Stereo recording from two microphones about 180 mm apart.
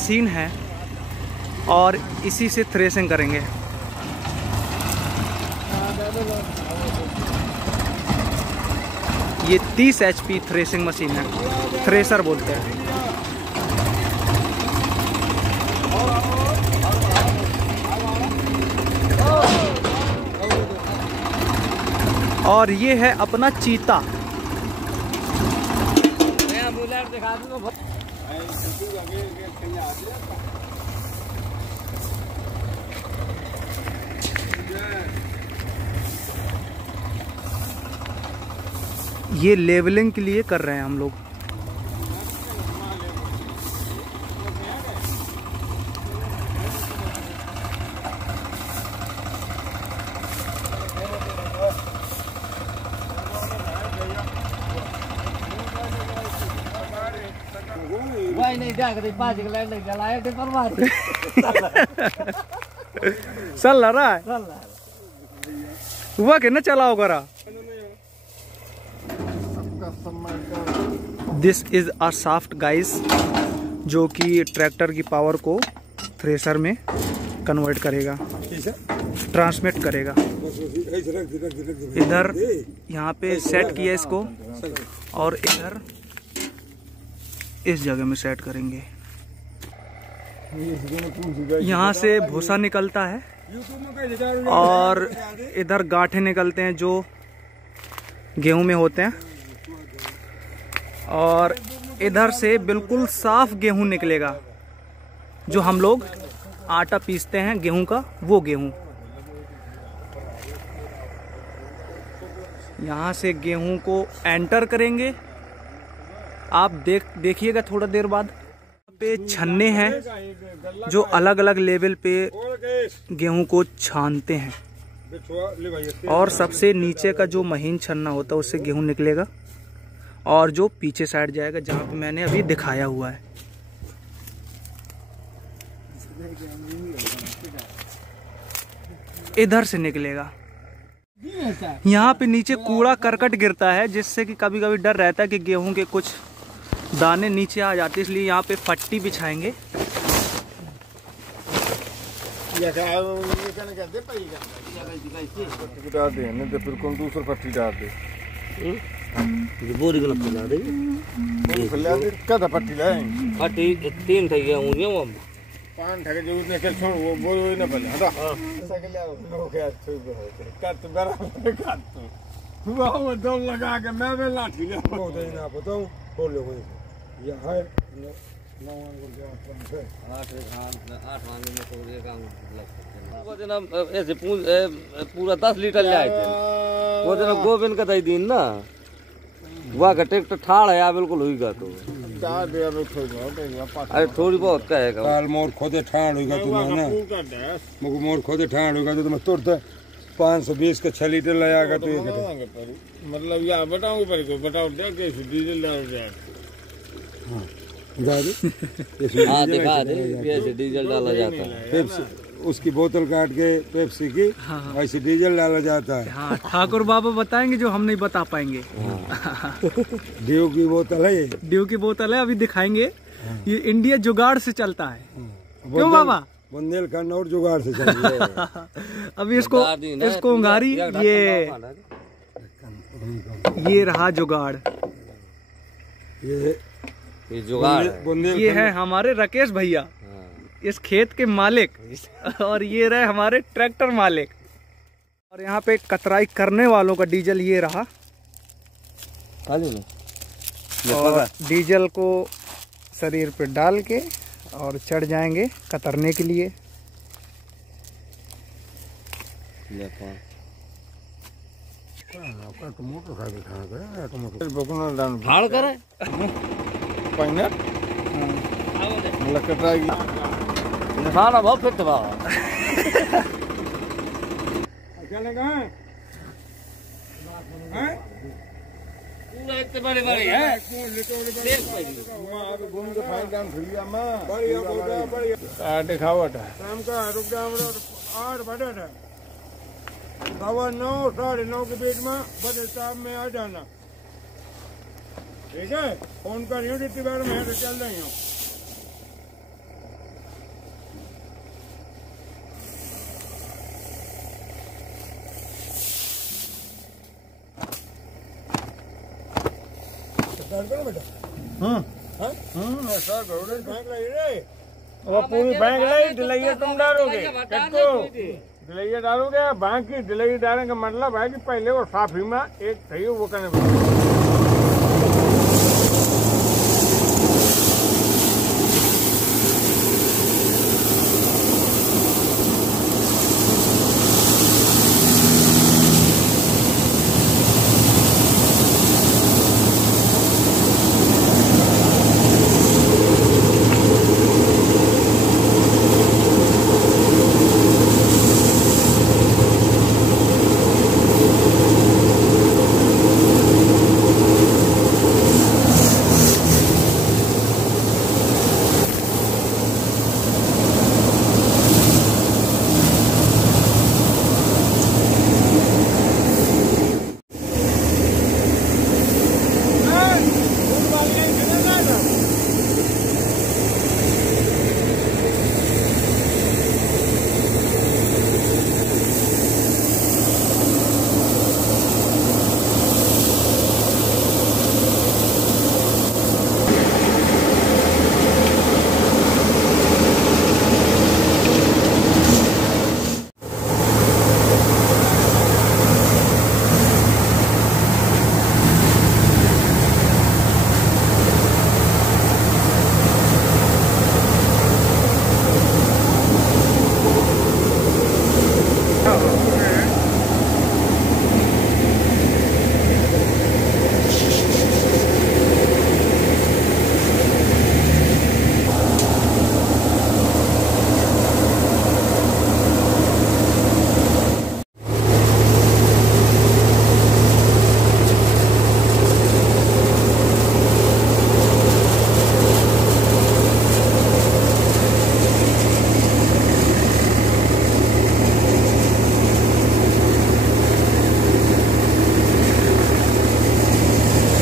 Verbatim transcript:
Machine है और इसी से थ्रेसिंग करेंगे। ये तीस एच पी थ्रेसिंग मशीन है, थ्रेसर बोलते हैं। और ये है अपना चीता। ये लेवलिंग के लिए कर रहे हैं हम लोग। चल रहा है हुआ के ना चलाओ करा। This is a shaft guys, जो कि ट्रैक्टर की पावर को थ्रेसर में कन्वर्ट करेगा, ट्रांसमिट करेगा। इधर यहाँ पे सेट किया इसको और इधर इस जगह में सेट करेंगे। यहाँ से भूसा निकलता है और इधर गांठे निकलते हैं जो गेहूं में होते हैं, और इधर से बिल्कुल साफ गेहूं निकलेगा जो हम लोग आटा पीसते हैं गेहूं का, वो गेहूं। यहाँ से गेहूं को एंटर करेंगे। आप देख देखिएगा थोड़ा देर बाद पे छन्ने हैं जो अलग अलग लेवल पे गेहूं को छानते हैं, और सबसे नीचे का जो महीन छन्ना होता है उससे गेहूं निकलेगा और जो पीछे साइड जाएगा जहाँ पे मैंने अभी दिखाया हुआ है। इधर से निकलेगा। यहाँ पे नीचे कूड़ा करकट गिरता है, जिससे कि कभी कभी डर रहता है कि गेहूं के कुछ दाने नीचे आ जाते, इसलिए यहाँ पे पट्टी बिछाएंगे। लगा के मैं लाठी ये है ऐसे पूरा दस लीटर ले आए थे वो जना गोविंद का दई दिन ना, वहाँ का ट्रैक्टर ठाड़ है बिल्कुल हुई का। तो अरे थोड़ी बहुत कहेगा काल मोर खोदे ठाड़ होगा तो ना मुझे मोर खोदे ठाड़ होगा तो मैं तोड़ता पाँच सौ बीस का छह लीटर लाया तो मतलब यार बताऊंगे पर को बताओ कैसे डीजल डाल हाँ दिखा दे कैसे डीजल डाला जाता है। उसकी बोतल काट के पेप्सी की हाँ। ऐसे डीजल डाला जाता है। हाँ, ठाकुर बाबा बताएंगे जो हम नहीं बता पाएंगे। हाँ। ड्यू की बोतल है, ड्यू की बोतल है, अभी दिखाएंगे। हाँ। ये इंडिया जुगाड़ से चलता है। हाँ। क्यों बाबा? बुंदेलखंड और जुगाड़ से चलता है। अभी इसको इसको उंगारी, ये ये रहा जुगाड़। ये ये जुगाड़ है। ये है हमारे राकेश भैया, इस खेत के मालिक, और ये रहे हमारे ट्रैक्टर मालिक। और यहाँ पे कतराई करने वालों का डीजल ये रहा, और डीजल को शरीर पे डाल के और चढ़ जाएंगे कतरने के लिए। हाड़ करे खाना बहुत फिट बड़े बड़े है। दिखावट है शाम का आठ बजे है, सवा नौ साढ़े नौ के बीच में बड़े साहब में आ जाना, ठीक है। फोन कर रही हूँ जितनी बार मैं तो चल रही हूँ। हाँ हाँ हाँ वो पूरी बैंक लाई दिलाइए तुम डालोगे दिलाइए डालोगे बाकी दिलाइए डालने का मतलब है कि पहले वो साफी में एक सही वो करने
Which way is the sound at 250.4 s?
Centre (ahead or behind).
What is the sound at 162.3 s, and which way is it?
Speech, 5° right (ahead or behind).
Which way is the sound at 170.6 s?
35° right (ahead or behind).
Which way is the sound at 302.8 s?
50° left (ahead or behind).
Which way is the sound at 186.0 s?
50° right (ahead or behind).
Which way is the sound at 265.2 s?
50° left (ahead or behind).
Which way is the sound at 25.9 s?
35° left (ahead or behind).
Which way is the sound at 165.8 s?
55° left (ahead or behind).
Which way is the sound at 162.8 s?
10° left (ahead or behind).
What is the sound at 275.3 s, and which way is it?
Speech, 65° left (ahead or behind).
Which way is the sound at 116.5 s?
10° right (ahead or behind).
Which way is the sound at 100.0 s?
20° left (ahead or behind).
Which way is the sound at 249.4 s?
25° left (ahead or behind).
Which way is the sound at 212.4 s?
30° left (ahead or behind).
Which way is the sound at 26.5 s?
50° left (ahead or behind).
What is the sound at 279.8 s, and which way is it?
Speech, 60° left (ahead or behind).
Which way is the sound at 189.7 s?
15° right (ahead or behind).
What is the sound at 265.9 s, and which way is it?
Speech, 35° left (ahead or behind).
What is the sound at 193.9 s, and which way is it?
Speech, 15° right (ahead or behind).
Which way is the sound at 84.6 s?
15° right (ahead or behind).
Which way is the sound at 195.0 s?
30° left (ahead or behind).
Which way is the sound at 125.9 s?
10° left (ahead or behind).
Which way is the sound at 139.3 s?
Centre (ahead or behind).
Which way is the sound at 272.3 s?
Centre (ahead or behind).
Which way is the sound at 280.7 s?
65° left (ahead or behind).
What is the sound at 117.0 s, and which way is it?
Speech, 10° right (ahead or behind).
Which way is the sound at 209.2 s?
40° right (ahead or behind).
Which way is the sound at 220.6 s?
30° left (ahead or behind).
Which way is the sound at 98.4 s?
Centre (ahead or behind).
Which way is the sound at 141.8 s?
5° right (ahead or behind).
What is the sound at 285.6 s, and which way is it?
Speech, centre (ahead or behind).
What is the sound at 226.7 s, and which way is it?
Speech, 40° left (ahead or behind).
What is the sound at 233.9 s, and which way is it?
Speech, 15° left (ahead or behind).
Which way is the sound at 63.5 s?
5° left (ahead or behind).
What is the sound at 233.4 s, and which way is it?
Speech, 10° left (ahead or behind).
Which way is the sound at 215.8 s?
35° left (ahead or behind).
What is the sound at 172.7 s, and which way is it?
Speech, 15° right (ahead or behind).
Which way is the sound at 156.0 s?
20° right (ahead or behind).